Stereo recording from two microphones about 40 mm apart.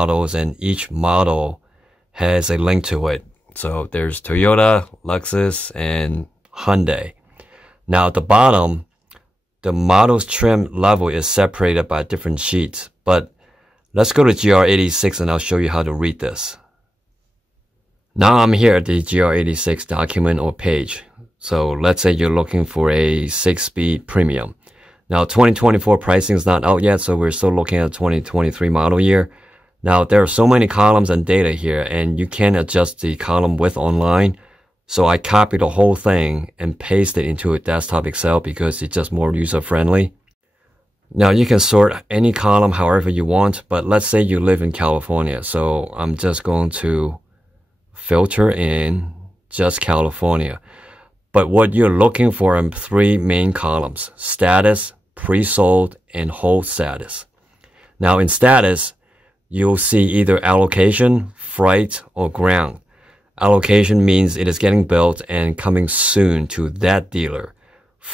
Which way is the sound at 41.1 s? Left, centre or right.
Centre.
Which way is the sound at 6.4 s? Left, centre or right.
Centre.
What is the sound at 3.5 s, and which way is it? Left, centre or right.
Speech, left.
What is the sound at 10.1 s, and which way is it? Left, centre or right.
Speech, right.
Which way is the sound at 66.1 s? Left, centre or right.
Centre.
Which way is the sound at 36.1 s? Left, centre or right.
Centre.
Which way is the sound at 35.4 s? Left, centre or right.
Right.